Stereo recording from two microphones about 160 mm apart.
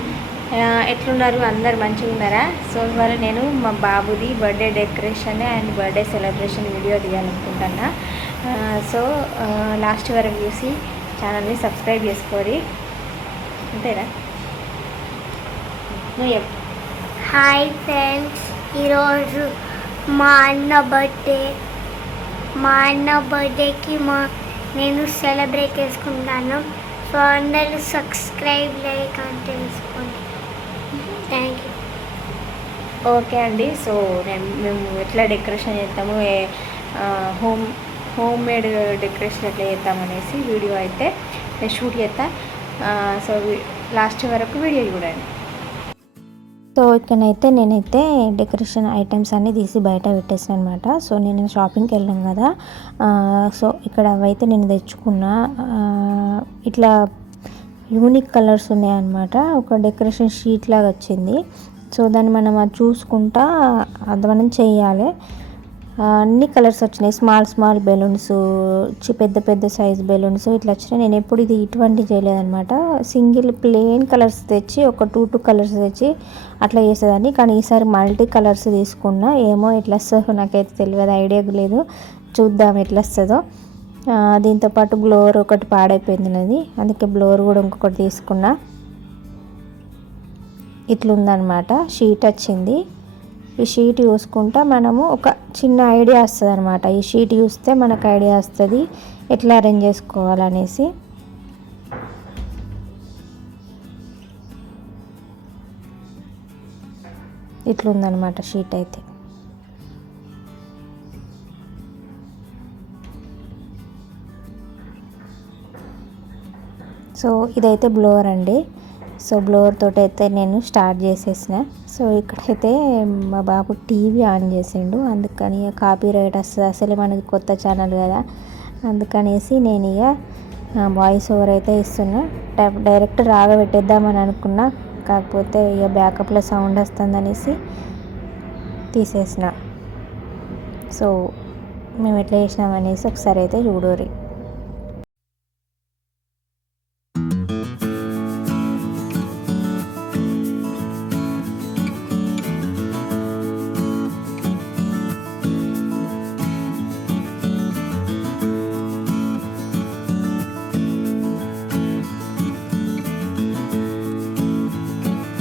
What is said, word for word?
ఎట్లున్నారు అందరు మంచిగా ఉన్నారా? సో ఇవాళ నేను మా బాబుది birthday decoration and birthday celebration video తీయాలనుకుంటున్నా. So last వరకు చూసి ఛానల్ని సబ్స్క్రైబ్ చేసుకోరి. అంతేనా? నువ్వు హాయ్ ఫ్రెండ్స్, ఈరోజు మా అన్న బర్త్డే మా అన్న బర్త్డేకి మా నేను సెలబ్రేట్ చేసుకుంటాను. సో అందరూ సబ్స్క్రైబ్ లైక్ అని తెలుసుకోండి. Thank you. ఓకే అండి. సో నేను మేము ఎట్లా డెకరేషన్ చేస్తాము, హోమ్ హోమ్ మేడ్ డెకరేషన్ ఎట్లా చేస్తామనేసి వీడియో అయితే నేను షూట్ చేస్తా. సో లాస్ట్ వరకు వీడియో చూడండి. సో ఇక్కడైతే నేనైతే డెకరేషన్ ఐటమ్స్ అన్నీ తీసి బయట పెట్టేసాను అనమాట. సో నేను షాపింగ్కి వెళ్ళాను కదా, సో ఇక్కడ అవైతే నేను తెచ్చుకున్నా. ఇట్లా యూనిక్ కలర్స్ ఉన్నాయన్నమాట. ఒక డెకరేషన్ షీట్ లాగా వచ్చింది. సో దాన్ని మనం అది చూసుకుంటా అది మనం చేయాలి. అన్ని కలర్స్ వచ్చినాయి. స్మాల్ స్మాల్ బెలూన్స్, పెద్ద పెద్ద సైజ్ బెలూన్స్ ఇట్లా వచ్చినాయి. నేను ఎప్పుడు ఇది ఇటువంటి చేయలేదన్నమాట. సింగిల్ ప్లెయిన్ కలర్స్ తెచ్చి ఒక టూ టూ కలర్స్ తెచ్చి అట్లా చేసేదాన్ని. కానీ ఈసారి మల్టీ కలర్స్ తీసుకున్నా. ఏమో ఎట్లా వస్తుందో నాకైతే తెలియదు, ఐడియా లేదు. చూద్దాం ఎట్లా వస్తుందో. దీంతోపాటు బ్లోవర్ ఒకటి పాడైపోయింది నాది, అందుకే బ్లోవర్ కూడా ఇంకొకటి తీసుకున్నా. ఇట్లుందనమాట, షీట్ వచ్చింది. ఈ షీట్ చూసుకుంటా మనము ఒక చిన్న ఐడియా వస్తుంది అనమాట. ఈ షీట్ చూస్తే మనకు ఐడియా వస్తుంది ఎట్లా అరేంజ్ చేసుకోవాలనేసి. ఇట్లుందనమాట షీట్ అయితే. సో ఇదైతే బ్లోవర్ అండి. సో బ్లోవర్ తోటి అయితే నేను స్టార్ట్ చేసేసిన. సో ఇక్కడైతే మా బాబు టీవీ ఆన్ చేసిండు, అందుకని కాపీ రైట్ వస్తుంది. అసలే మనకి కొత్త ఛానల్ కదా, అందుకనేసి నేను ఇక వాయిస్ ఓవర్ అయితే ఇస్తున్నా. డైరెక్ట్ రాగా పెట్టేద్దామని అనుకున్నా, కాకపోతే ఇక బ్యాకప్లో సౌండ్ వస్తుంది అనేసి తీసేసిన. సో మేము ఎట్లా చేసినామనేసి ఒకసారి అయితే చూడోరి.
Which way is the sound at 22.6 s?
15° left (ahead or behind).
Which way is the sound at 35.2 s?
5° left (ahead or behind).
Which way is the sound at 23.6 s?
15° left (ahead or behind).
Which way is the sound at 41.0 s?
5° left (ahead or behind).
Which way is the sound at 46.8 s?
55° right (ahead or behind).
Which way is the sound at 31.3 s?
40° left (ahead or behind).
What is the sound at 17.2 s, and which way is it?
Child singing, 10° left (ahead or behind).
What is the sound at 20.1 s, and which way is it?
Child singing, 5° left (ahead or behind).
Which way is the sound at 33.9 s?
5° right (ahead or behind).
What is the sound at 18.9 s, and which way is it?
A woman's voice, centre (ahead or behind).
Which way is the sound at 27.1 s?
10° left (ahead or behind).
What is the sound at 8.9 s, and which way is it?
A woman's voice, centre (ahead or behind).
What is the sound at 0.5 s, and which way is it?
A woman's voice, 5° left (ahead or behind).